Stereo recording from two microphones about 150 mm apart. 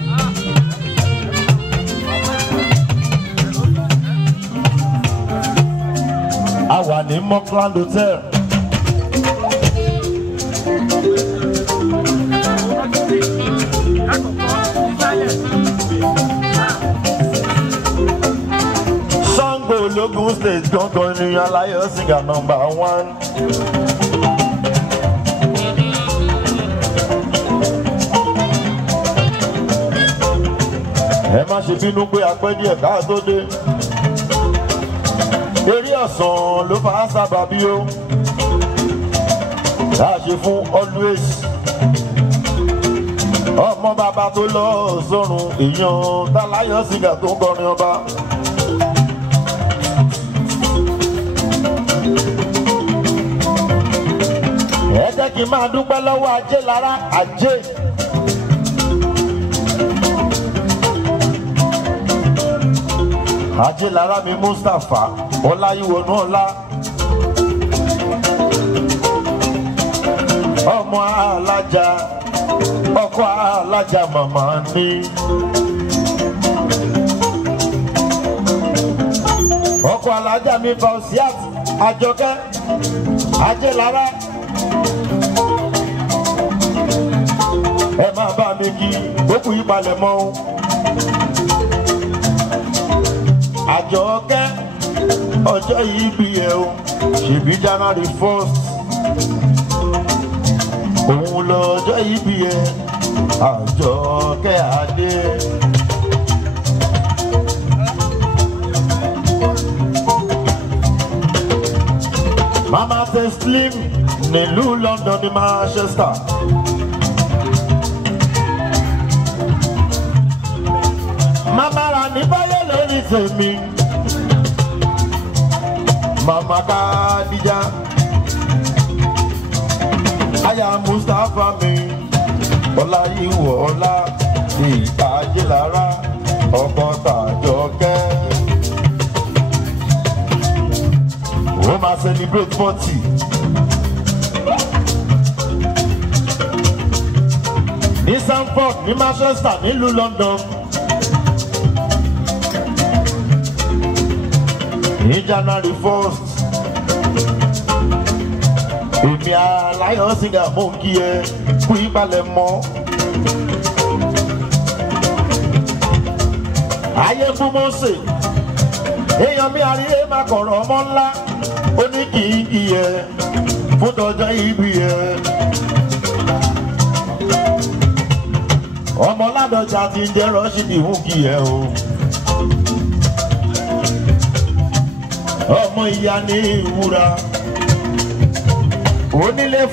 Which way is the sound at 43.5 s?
40° right (ahead or behind).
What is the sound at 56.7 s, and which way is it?
Speech, 45° right (ahead or behind).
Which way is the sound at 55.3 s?
55° right (ahead or behind).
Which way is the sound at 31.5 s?
45° right (ahead or behind).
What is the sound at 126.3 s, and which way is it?
Music, 45° right (ahead or behind).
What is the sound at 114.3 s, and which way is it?
Music, 50° right (ahead or behind).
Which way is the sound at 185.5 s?
60° right (ahead or behind).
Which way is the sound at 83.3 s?
45° right (ahead or behind).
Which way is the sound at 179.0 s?
55° right (ahead or behind).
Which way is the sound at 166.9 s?
50° right (ahead or behind).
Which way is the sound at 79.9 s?
55° right (ahead or behind).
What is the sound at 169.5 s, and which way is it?
Music, 55° right (ahead or behind).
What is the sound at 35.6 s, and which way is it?
Speech, 45° right (ahead or behind).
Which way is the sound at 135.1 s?
45° right (ahead or behind).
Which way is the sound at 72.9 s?
55° right (ahead or behind).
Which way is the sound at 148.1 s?
55° right (ahead or behind).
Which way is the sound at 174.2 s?
50° right (ahead or behind).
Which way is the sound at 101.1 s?
45° right (ahead or behind).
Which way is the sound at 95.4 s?
55° right (ahead or behind).